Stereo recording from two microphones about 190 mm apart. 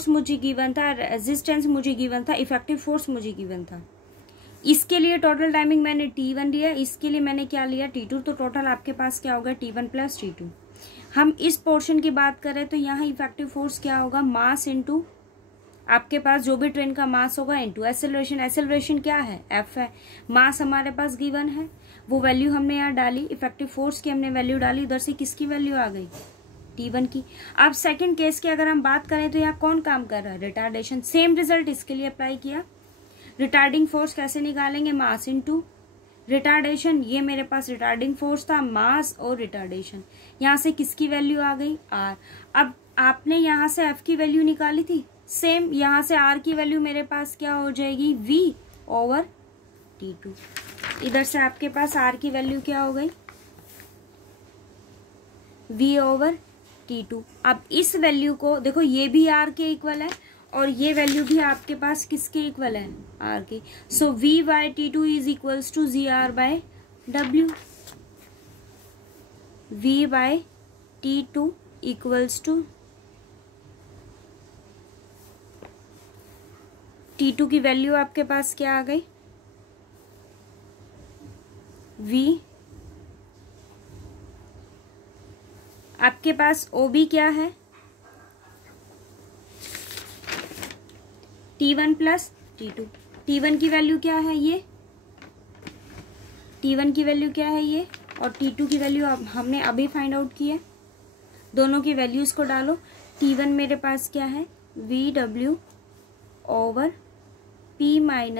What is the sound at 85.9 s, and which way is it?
A woman's voice, 55° left (ahead or behind).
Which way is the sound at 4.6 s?
55° left (ahead or behind).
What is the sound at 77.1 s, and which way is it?
A woman's voice, 60° left (ahead or behind).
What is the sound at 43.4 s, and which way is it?
Speech, 55° left (ahead or behind).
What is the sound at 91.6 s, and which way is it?
A woman's voice, 50° left (ahead or behind).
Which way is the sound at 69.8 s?
60° left (ahead or behind).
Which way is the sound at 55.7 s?
55° left (ahead or behind).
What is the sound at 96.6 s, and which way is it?
A woman's voice, 55° left (ahead or behind).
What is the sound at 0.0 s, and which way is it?
A woman's voice, 50° left (ahead or behind).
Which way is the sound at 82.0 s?
60° left (ahead or behind).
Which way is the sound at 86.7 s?
60° left (ahead or behind).